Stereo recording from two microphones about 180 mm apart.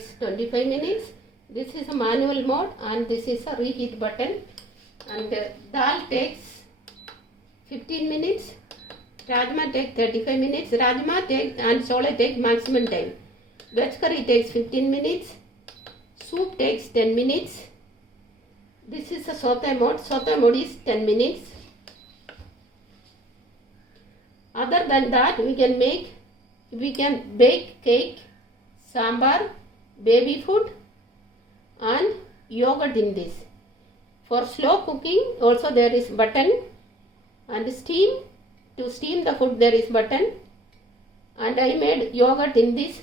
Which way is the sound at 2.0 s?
30° left (ahead or behind).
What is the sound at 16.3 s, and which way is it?
A woman's voice, 50° left (ahead or behind).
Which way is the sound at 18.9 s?
40° left (ahead or behind).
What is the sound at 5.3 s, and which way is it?
A woman's voice, 40° left (ahead or behind).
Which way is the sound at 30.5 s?
40° left (ahead or behind).